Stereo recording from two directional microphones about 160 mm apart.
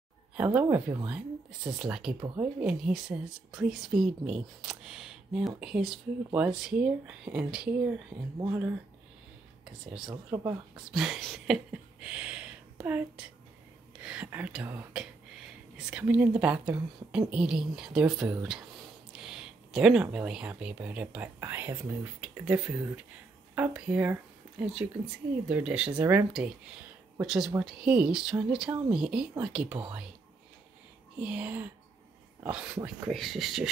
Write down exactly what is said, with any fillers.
Hello everyone, this is Lucky Boy, and he says, please feed me. Now, his food was here, and here, and water, because there's a little box. But our dog is coming in the bathroom and eating their food. They're not really happy about it, but I have moved their food up here. As you can see, their dishes are empty, which is what he's trying to tell me. Hey, Lucky Boy. Yeah. Oh, my gracious.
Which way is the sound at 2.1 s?
25° right (ahead or behind).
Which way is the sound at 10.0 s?
25° right (ahead or behind).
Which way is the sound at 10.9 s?
Centre (ahead or behind).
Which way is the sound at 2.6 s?
5° right (ahead or behind).